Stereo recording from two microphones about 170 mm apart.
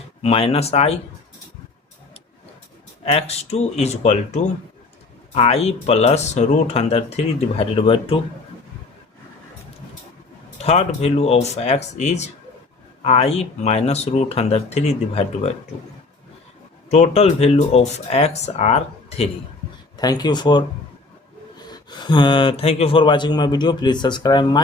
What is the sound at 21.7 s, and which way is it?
Speech, 25° left (ahead or behind).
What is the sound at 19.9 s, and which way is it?
Speech, 25° left (ahead or behind).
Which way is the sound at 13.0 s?
35° left (ahead or behind).